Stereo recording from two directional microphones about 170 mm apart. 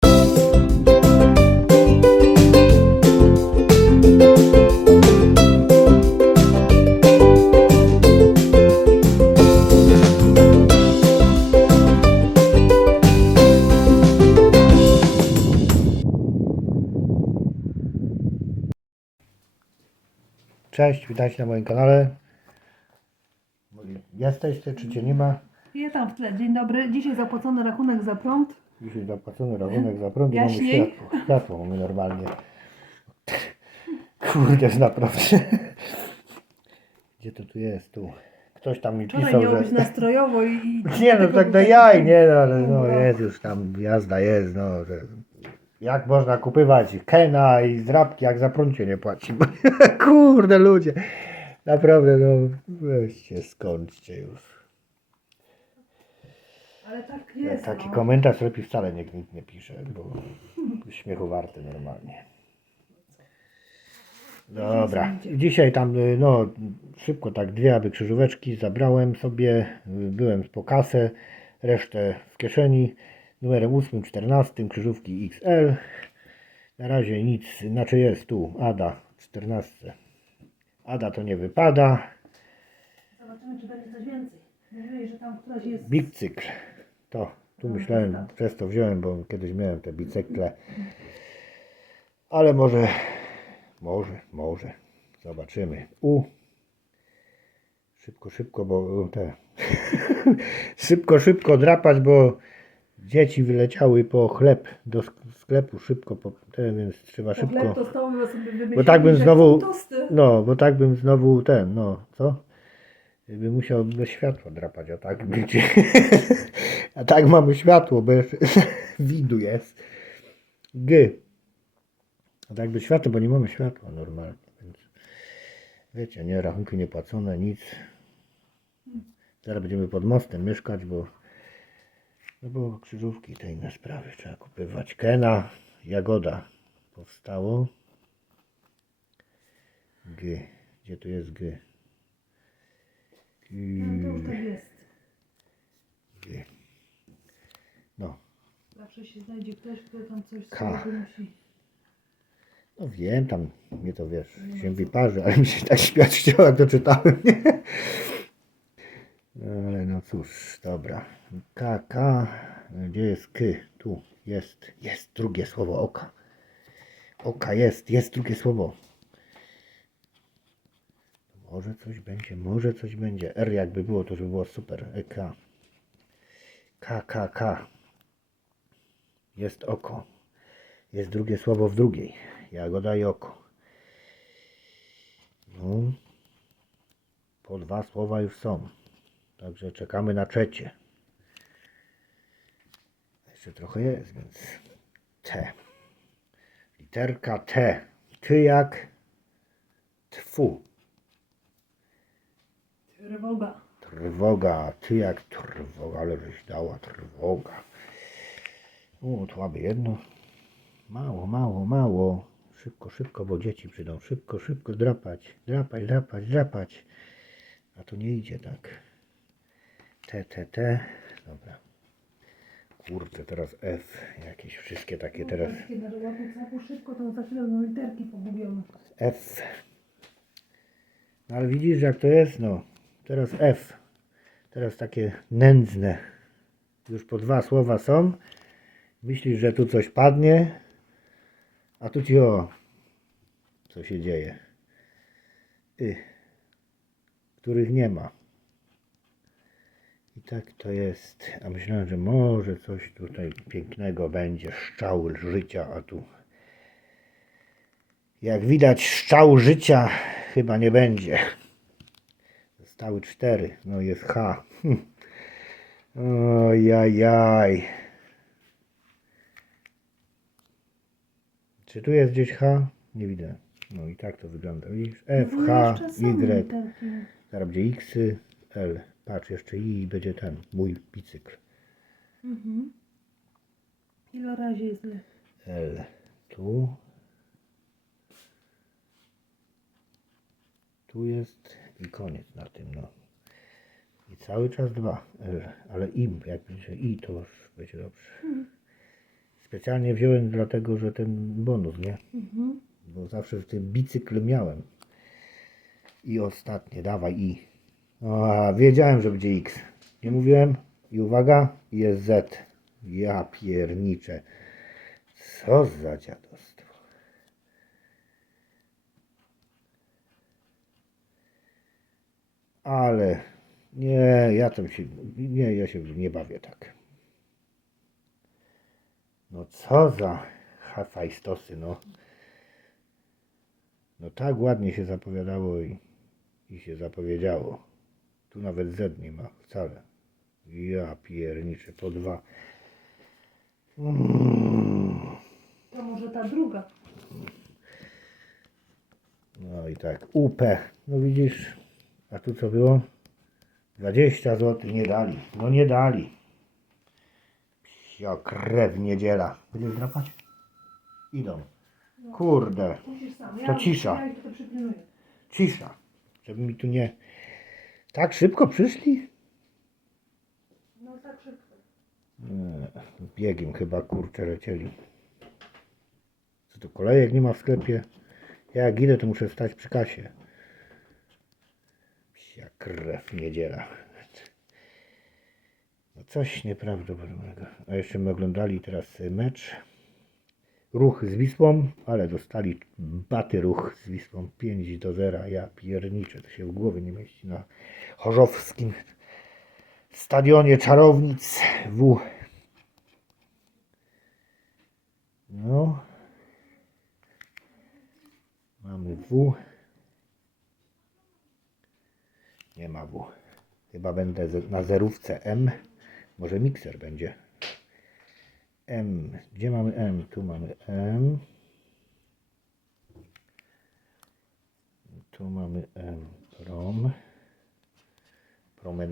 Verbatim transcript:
Cześć, witajcie na moim kanale. Jesteście, czy cię nie ma? Ja tam w tle. Dzień dobry. Dzisiaj zapłacony rachunek za prąd. Dzisiaj zapłacony rachunek za prąd i mamy światło. Światło mamy normalnie. Kurde, naprawdę. Gdzie to tu jest? Tu. Ktoś tam mi pisał, Wczoraj miało że... być nastrojowo i... Nie no, tak do jaj, nie no, ale no jest już tam, jazda jest, no. Że... Jak można kupywać Kena i zrabki, jak za prąd się nie płaci? Kurde ludzie, naprawdę no, weźcie, skończcie już. Ale tak jest. Taki no. Komentarz lepiej wcale nikt, nikt nie pisze, bo śmiechu warty normalnie. Dobra, dzisiaj tam no szybko tak dwie aby krzyżóweczki zabrałem sobie, byłem po kasę, resztę w kieszeni. Numerem ósmym, czternastym, krzyżówki X L. Na razie nic, znaczy jest tu Ada czternaście. Ada to nie wypada. Zobaczymy, czy będzie coś więcej. Mówię, że tam ktoś jest... Big cykl. To, tu no, myślałem, tak. Przez to wziąłem, bo kiedyś miałem te bicykle. Ale może, może, może. Zobaczymy. U. Szybko, szybko, bo te... szybko, szybko drapać, bo dzieci wyleciały po chleb do sklepu szybko, po ten, więc trzeba po szybko. Chleb to stołowy sobie bo tak bym znowu, no, bo tak bym znowu ten, no, co? By musiał bez światła drapać, a tak będzie. A tak mamy światło, bez widu jest. G. A tak bez światła, bo nie mamy światła normalnie, więc wiecie, nie, rachunki nie płacone, nic. Zaraz będziemy pod mostem mieszkać, bo No bo krzyżówki te inne sprawy trzeba kupywać. Kena, Jagoda powstało. G. Gdzie tu jest G? G. No to już jest. G. No. Zawsze się znajdzie ktoś, kto tam coś swojego musi. No wiem, tam mnie to wiesz, no się wyparzy, ale mi się tak śmiać chciało, jak to czytałem, nie? No, ale no cóż, dobra. K, K, gdzie jest K? Tu jest, jest drugie słowo oka. Oka jest, jest drugie słowo. Może coś będzie, może coś będzie. R jakby było, to żeby było super. E, K. K, K, K. Jest oko. Jest drugie słowo w drugiej. Jagoda i oko. No. Po dwa słowa już są. Także czekamy na trzecie. Jeszcze trochę jest, więc T. Literka T. Ty jak tfu. Trwoga. Trwoga. Ty jak trwoga, ale żeś dała trwoga. O, to aby jedno. Mało, mało, mało. Szybko, szybko, bo dzieci przyjdą. Szybko, szybko drapać. Drapać, drapać, drapać. A to nie idzie tak. T, T, T. Dobra. Kurczę, teraz F. Jakieś wszystkie takie teraz. Szybko, to za chwilę no literki pogubione. F. No ale widzisz jak to jest? No. Teraz F. Teraz takie nędzne. Już po dwa słowa są. Myślisz, że tu coś padnie. A tu ci o. Co się dzieje. Y. Których nie ma. I tak to jest. A myślałem, że może coś tutaj pięknego będzie. Szczał życia, a tu jak widać szczał życia chyba nie będzie. Zostały cztery. No jest H. Ojajaj. Czy tu jest gdzieś H? Nie widzę. No i tak to wygląda. Widzisz? F, H, Y. Zaraz będzie X, L. Patrz, jeszcze I będzie ten, mój bicykl. Mhm. Ile razy jest L? L. Tu. Tu jest i koniec na tym, no. I cały czas dwa. L. Ale im, jak będzie I, to już będzie dobrze. Mhm. Specjalnie wziąłem dlatego, że ten bonus, nie? Mhm. Bo zawsze w tym bicykl miałem. I ostatnie, dawaj I. O, wiedziałem, że będzie X. Nie mówiłem? I uwaga, jest Z. Ja pierniczę. Co za dziadostwo. Ale nie, ja tam się, nie, ja się nie bawię tak. No co za hafajstosy, no. No tak ładnie się zapowiadało i, i się zapowiedziało. Tu nawet Z nie ma wcale. Ja pierniczę, po dwa. Mm. To może ta druga. No i tak, U P. No widzisz, a tu co było? dwadzieścia złotych nie dali. No nie dali. Psio krew niedziela. Będziesz drapać? Idą. Kurde. To cisza. Cisza. Żeby mi tu nie... Tak szybko przyszli? No tak szybko. Nie, biegiem chyba kurczę lecieli. Co to kolejek nie ma w sklepie? Ja jak idę to muszę stać przy kasie. Psia krew niedziela. No coś nieprawdopodobnego. A jeszcze my oglądali teraz mecz. Ruch z Wisłą, ale dostali baty Ruch z Wisłą pięć do zera. Ja pierniczę, to się w głowie nie mieści na chorzowskim stadionie Czarownic W. No. Mamy W. Nie ma W. Chyba będę na zerówce M. Może mikser będzie. M. Gdzie mamy M? Tu mamy M. Tu mamy M. Prom. Promenada.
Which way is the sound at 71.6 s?
10° left (ahead or behind).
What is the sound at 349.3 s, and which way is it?
Speech, 20° left (ahead or behind).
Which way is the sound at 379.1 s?
20° left (ahead or behind).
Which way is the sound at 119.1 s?
25° left (ahead or behind).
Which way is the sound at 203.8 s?
20° left (ahead or behind).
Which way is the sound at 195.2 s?
20° left (ahead or behind).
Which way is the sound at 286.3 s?
20° left (ahead or behind).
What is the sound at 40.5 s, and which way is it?
Speech, 5° left (ahead or behind).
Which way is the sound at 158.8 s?
20° left (ahead or behind).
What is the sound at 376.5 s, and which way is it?
Speech, 20° left (ahead or behind).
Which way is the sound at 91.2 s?
20° left (ahead or behind).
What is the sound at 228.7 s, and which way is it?
Speech, 20° left (ahead or behind).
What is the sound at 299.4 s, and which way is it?
Speech, 10° left (ahead or behind).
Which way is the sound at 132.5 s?
Centre (ahead or behind).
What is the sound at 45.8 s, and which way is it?
Speech, 5° right (ahead or behind).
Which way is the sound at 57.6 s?
5° left (ahead or behind).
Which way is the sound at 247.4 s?
20° left (ahead or behind).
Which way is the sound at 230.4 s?
20° left (ahead or behind).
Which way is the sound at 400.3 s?
25° left (ahead or behind).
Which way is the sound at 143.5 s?
10° left (ahead or behind).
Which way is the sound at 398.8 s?
45° left (ahead or behind).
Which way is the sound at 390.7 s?
5° left (ahead or behind).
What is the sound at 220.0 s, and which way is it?
Speech, 5° left (ahead or behind).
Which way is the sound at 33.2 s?
25° right (ahead or behind).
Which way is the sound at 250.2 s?
20° left (ahead or behind).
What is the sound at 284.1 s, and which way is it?
Speech, 35° right (ahead or behind).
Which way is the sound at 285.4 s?
20° left (ahead or behind).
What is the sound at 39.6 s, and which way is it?
A woman's voice, 50° right (ahead or behind).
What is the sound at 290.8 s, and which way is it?
Speech, 20° left (ahead or behind).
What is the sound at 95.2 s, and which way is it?
Speech, 20° left (ahead or behind).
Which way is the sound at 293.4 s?
5° left (ahead or behind).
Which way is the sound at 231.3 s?
15° left (ahead or behind).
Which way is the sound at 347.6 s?
15° left (ahead or behind).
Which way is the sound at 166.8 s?
20° left (ahead or behind).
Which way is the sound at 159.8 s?
25° left (ahead or behind).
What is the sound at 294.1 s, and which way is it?
Speech, 10° left (ahead or behind).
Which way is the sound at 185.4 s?
10° right (ahead or behind).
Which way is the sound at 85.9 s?
10° left (ahead or behind).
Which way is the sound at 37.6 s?
20° right (ahead or behind).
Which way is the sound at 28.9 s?
15° right (ahead or behind).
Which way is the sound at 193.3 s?
25° left (ahead or behind).